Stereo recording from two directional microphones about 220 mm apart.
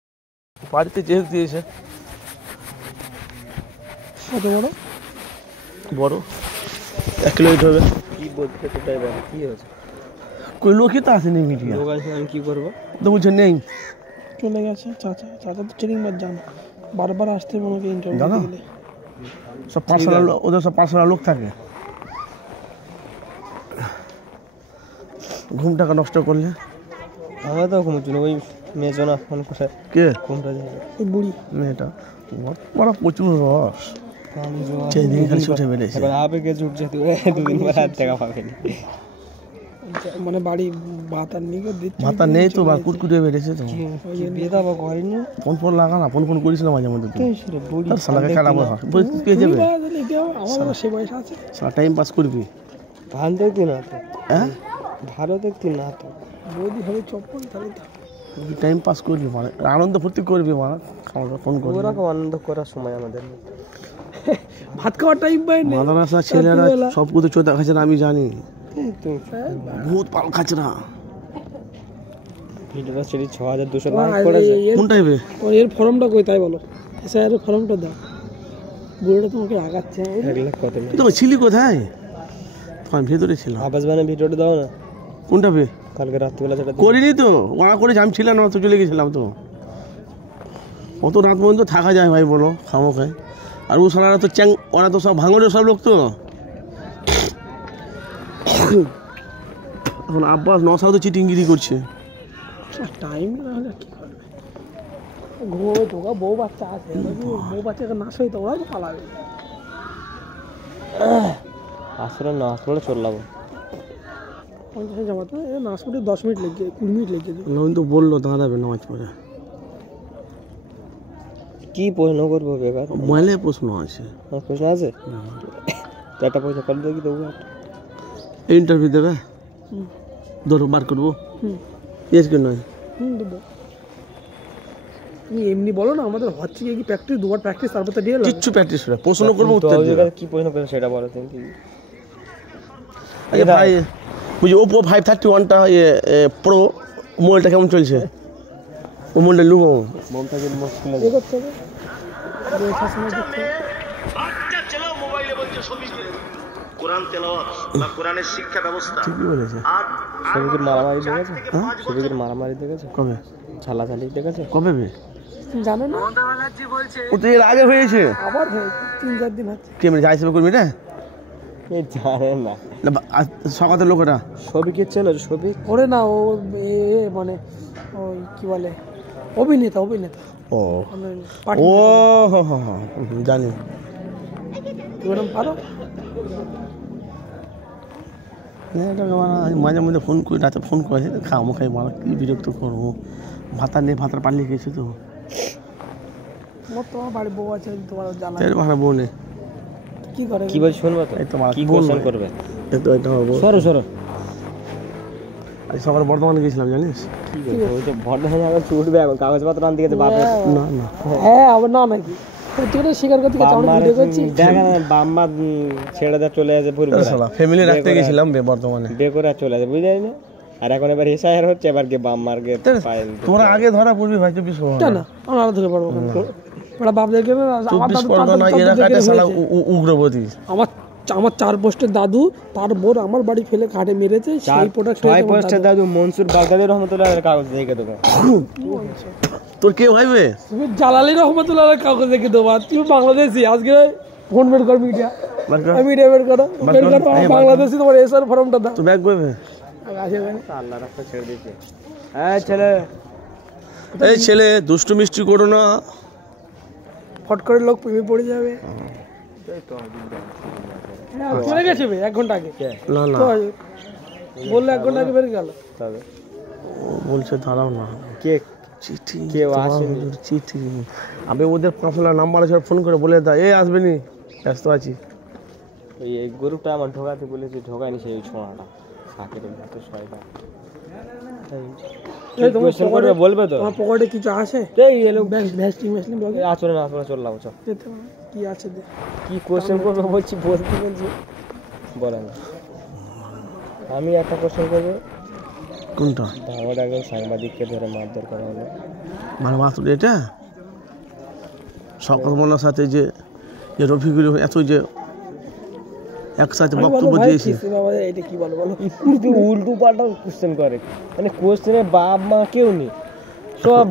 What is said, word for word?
বাড়িতে যেহেতু দিয়েছে কত বড় বড় এক কিলো হিট হবে কি বলতে সেটাই বল কি হয়েছে কই লোকই তো আসেনি মিডিয়া লোক আসে আমি কি করব তো বলছে নেই চলে গেছে চাচা চাচা তো ট্রেনিং বাদ জানা বারবার আসতে মনে করে ইন্টারভিউ দিলে সব পার্সোনাল ওদের সব পার্সোনাল লোক থাকে ঘুমটাকে নষ্ট করলে আমরা তো ঘুমোচ্ছি না ওই মেয়ে না ফোন করে কে ঘুমটা যায় ওই বুড়ি মেয়েটা বড় প্রচুর রস সেই দিন খালি ছুটে বেড়েছে এবার আবেগে ছুটছে দুদিন পর হাত দেখা পাবেনি মানে বাড়ি ভাত আর নিয়ে দিচ্ছে ভাত নেই তো বা কুটকুটে বেড়েছে তো বিয়েটা বা করেনি ফোন ফোন লাগা না ফোন ফোন করেছিলাম মাঝে মধ্যে তো শালাকে খারাপ হয় কে যাবে আমার সে বয়স আছে সারা টাইম পাস করবি ধান দেখতি না তো হ্যাঁ ভালো দেখতি না তো বৌদি হবে চপ্পল তাহলে টাইম পাস করবি মানে আনন্দ ফুর্তি করবি মানে ফোন করবি ওরকম আনন্দ করার সময় আমাদের ভাত খাওয়ার টাইম পাই না মাদ্রাসা ছেলেরা সব কিছু চোদা খাচ্ছে না আমি জানি বহুত পাল খাচ্ছে না ভিডিওটা ছেড়ে ছ হাজার দুশো লাইক করেছে কোনটাই বে ওর এর ফর্মটা কই তাই বলো এসআইআর এর ফর্মটা দাও বুড়োটা তোমাকে রাগাচ্ছে এক লাখ কত তো ছিলি কোথায় তোমার ভিতরে ছিল আবাস বানে ভিডিওটা দাও না কোনটা বে কালকে রাতবেলা যেটা করিনি তো ওনা করে জাম ছিলাম না তো চলে গেছিলাম তো অত রাত পর্যন্ত থাকা যায় ভাই বলো খামো খাই আর ও সারা তো চ্যাং ওরা তো সব ভাঙড়ের সব লোক তো এখন আব্বাস নশা তো চিটিংগিরি করছে টাইম না হলে কি করবে ঘুমো তোকা বউ বাচ্চা আছে বউ বাচ্চাকে না সই তো ওরা তো পালাবে আসলে না আসলে চললাম পঞ্চাশে যাবো তো নাচ করে দশ মিনিট লেগে কুড়ি মিনিট লেগে নবীন তো বললো দাঁড়াবে নামাজ পড়ে কি প্রশ্ন করবো বেকার মোবাইলে প্রশ্ন আছে প্রশ্ন আছে একটা পয়সা করে দেখি দেবো ইন্টারভিউ দেবে ধরো বার করবো ইয়েস কি নয় দেবো তুমি এমনি বলো না আমাদের হচ্ছে কি প্র্যাকটিস দুবার প্র্যাকটিস তারপর তো দিয়ে কিচ্ছু প্র্যাকটিস করে প্রশ্ন করবো উত্তর দেবে কি প্রশ্ন করে সেটা বলো তুমি আরে ভাই বুঝি ওপো ফাইভ থার্টি ওয়ানটা প্রো মোবাইলটা কেমন চলছে ও মোবাইলটা লুবো মোবাইলটাকে মুশকিল আছে করতে হবে দেখা সময় দেখতে আচ্ছা চলো মোবাইলে বলছো ছবি কোরআন তেলাওয়াত বা কোরআনের শিক্ষা ব্যবস্থা ঠিকই বলেছে আর ছবির মারামারি দেখেছো হ্যাঁ ছবির মারামারি দেখেছো কবে ছালাছালি দেখেছো কবে বে জানো না মমতা ব্যানার্জি বলছে ও তো এর আগে হয়েছে আবার হয়েছে তিন চার দিন হচ্ছে কে মানে আইসিএম কর্মীটা এ জানে না সকালের লোকটা সবিকের ছেলে সবিক ওরে না ও মানে ওই কি বলে অভিনেতা অভিনেতা ও ও জানি তুমি পারো মাঝে মধ্যে ফোন করি রাতে ফোন করেছে খামো খাই মারা কি বিরক্ত করবো ভাতা নিয়ে ভাতার পালিয়ে গেছে তো তোমার বাড়ির বউ আছে তোমার জানা ভাড়া বউ নেই কি করে কি বল শুনবো তো তোমার কি কোশ্চেন করবে এই তো এটা হবে সরো সরো আজ সকালে বর্ধমানে গেছিলাম জানিস কি ওই তো বর্ধমানে আবার ছুটবে এখন কাগজপত্র আনতে গেছে বাপ না না হ্যাঁ আবার না নাকি তুই তো শিকার করতে গেছিস আমরা ভিডিও করছি দেখা না বাম্মা ছেড়ে দা চলে আসে পুরো শালা ফ্যামিলি রাখতে গেছিলাম বর্ধমানে বে করে চলে আসে বুঝলি না আর এখন এবার এসআইআর হচ্ছে এবার কে বাম্মার গে ফাইল তোরা আগে ধরা পড়বি ভাই চব্বিশ না না আমরা ধরে পড়বো বড় বাপ দেখে চব্বিশ পড়বে না এরা কাটে শালা উগ্রপতি আমার আমার চার পোস্টের দাদু তার বোর আমার বাড়ি ফেলে কাটে মেরেছে সেই প্রোডাক্ট ছয় পোস্টের দাদু মনসুর বাগদাদি রহমাতুল্লাহর কাগজ দেখে দেবো তোর কে ভাইবে তুমি জালালি রহমাতুল্লাহর কাগজ দেখে দেবো তুই বাংলাদেশি আজকে ফোন বের কর মিডিয়া আমি মিডিয়া বের করো বের করো বাংলাদেশি তোমার এসআর ফর্মটা দাও তো ব্যাগ কইবে আছে মানে আল্লাহ রাস্তা ছেড়ে দিয়েছে এই ছেলে এই ছেলে দুষ্টু মিষ্টি করো না ফট করে লোক প্রেমে পড়ে যাবে এই তো চলে গেছে বে এক ঘন্টা আগে না না বললে এক ঘন্টা আগে বের গেল তবে ও বলছে দাঁড়াও না কে চিঠি কে আসেনি চিঠি আমি ওদের পার্সোনাল নাম্বার আছে ফোন করে বলে দাও এই আসবে নি ব্যস্ত আছি এই এই গ্রুপটা আমার ঢোকাতে বলেছে ঢোকায়নি সেই ছোঁয়াটা সাকের মতো ছয়টা এই তুমি কোশ্চেন করবে বলবে তো তোমার পকেটে কিছু আছে এই এলো ব্যাংক ভ্যাস্টিং মেশিন ব্লগে আচরে না আচরে চল লাও চল কি আছে দে কি কোশ্চেন করবে বলছি বলতে বলছি বলেন আমি একটা কোশ্চেন করব কোনটা আমার আগে সাংবাদিককে ধরে মারধর করা হলো মানে মাত্র এটা সকল মনের সাথে যে যে রফিকুল এত যে একসাথে বক্তব্য দিয়েছে এটা কি বল বলো উল্টো পাল্টা কোশ্চেন করে মানে কোশ্চেনে বাপ মা কেউ নেই সব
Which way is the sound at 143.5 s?
60° right (ahead or behind).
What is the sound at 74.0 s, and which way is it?
Speech, 20° right (ahead or behind).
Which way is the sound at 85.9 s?
35° right (ahead or behind).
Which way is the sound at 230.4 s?
25° right (ahead or behind).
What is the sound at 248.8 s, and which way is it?
Speech, 60° right (ahead or behind).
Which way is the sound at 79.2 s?
30° right (ahead or behind).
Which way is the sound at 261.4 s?
10° right (ahead or behind).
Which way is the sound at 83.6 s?
30° right (ahead or behind).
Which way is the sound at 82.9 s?
60° right (ahead or behind).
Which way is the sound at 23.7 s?
50° right (ahead or behind).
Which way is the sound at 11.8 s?
30° right (ahead or behind).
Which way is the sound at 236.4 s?
30° right (ahead or behind).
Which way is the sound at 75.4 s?
25° right (ahead or behind).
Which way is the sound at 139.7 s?
25° right (ahead or behind).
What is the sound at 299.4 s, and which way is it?
Speech, 80° right.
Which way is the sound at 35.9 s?
30° right (ahead or behind).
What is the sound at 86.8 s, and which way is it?
Speech, 55° right (ahead or behind).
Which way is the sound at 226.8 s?
25° right (ahead or behind).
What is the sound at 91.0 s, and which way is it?
Speech, 60° right (ahead or behind).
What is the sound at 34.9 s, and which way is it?
Speech, 55° right (ahead or behind).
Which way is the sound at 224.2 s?
55° right (ahead or behind).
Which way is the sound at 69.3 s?
15° right (ahead or behind).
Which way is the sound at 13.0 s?
55° right (ahead or behind).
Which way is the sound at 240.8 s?
25° right (ahead or behind).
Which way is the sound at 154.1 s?
Centre (ahead or behind).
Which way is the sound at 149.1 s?
65° right (ahead or behind).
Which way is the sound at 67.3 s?
55° right (ahead or behind).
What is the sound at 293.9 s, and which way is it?
Speech, 30° right (ahead or behind).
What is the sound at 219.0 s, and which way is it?
A man's voice, 35° right (ahead or behind).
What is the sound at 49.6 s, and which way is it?
Speech, 30° right (ahead or behind).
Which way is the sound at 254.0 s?
65° right (ahead or behind).